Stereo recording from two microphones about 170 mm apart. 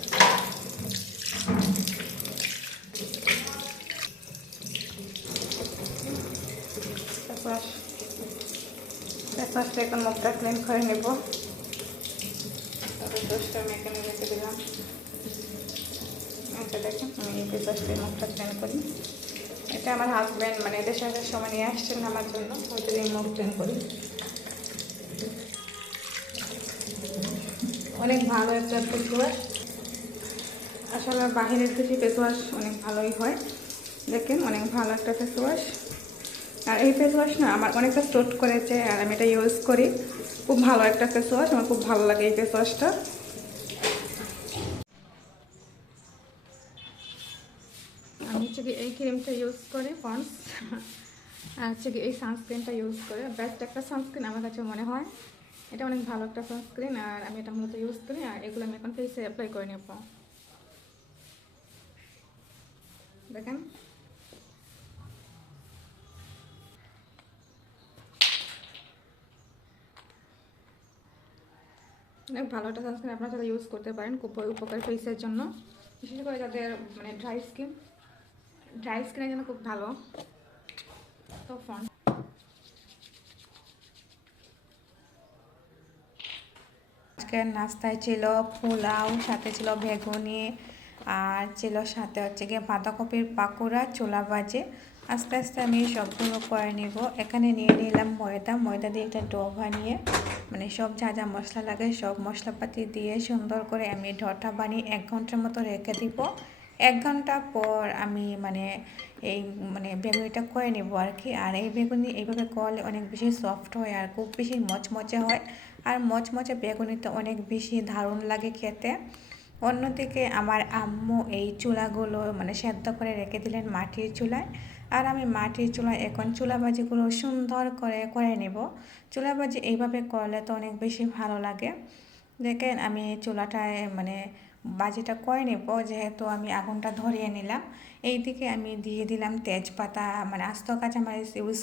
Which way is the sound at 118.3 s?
15° right (ahead or behind).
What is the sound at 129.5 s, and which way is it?
A woman's voice, 15° right (ahead or behind).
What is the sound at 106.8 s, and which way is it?
A woman's voice, 15° right (ahead or behind).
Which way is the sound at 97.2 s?
10° right (ahead or behind).